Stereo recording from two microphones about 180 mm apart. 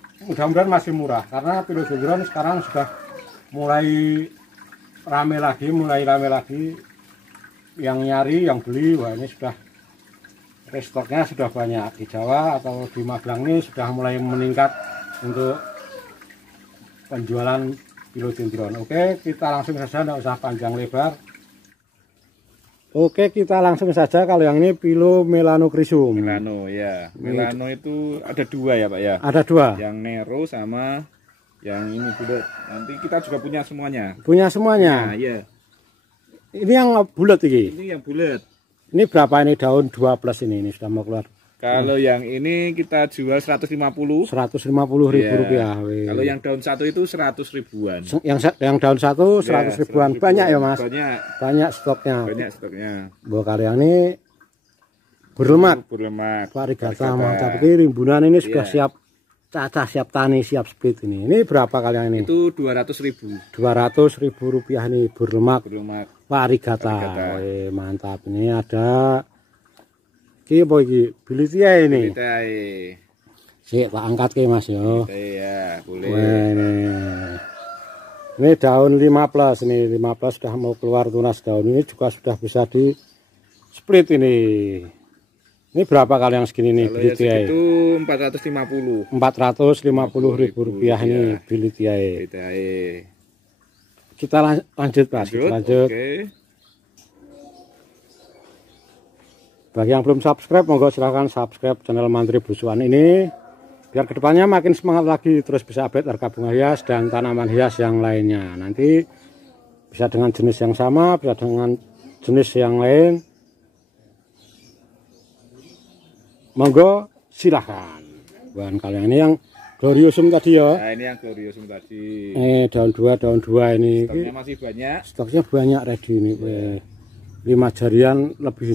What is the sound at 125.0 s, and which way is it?
Speech, 20° right (ahead or behind).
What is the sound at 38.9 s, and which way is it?
Speech, 10° right (ahead or behind).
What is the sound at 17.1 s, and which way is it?
Speech, 10° left (ahead or behind).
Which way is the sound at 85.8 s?
10° right (ahead or behind).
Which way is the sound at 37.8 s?
60° right (ahead or behind).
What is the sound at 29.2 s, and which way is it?
Speech, 10° right (ahead or behind).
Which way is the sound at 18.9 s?
10° left (ahead or behind).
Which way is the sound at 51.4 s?
15° right (ahead or behind).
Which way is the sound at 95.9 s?
60° right (ahead or behind).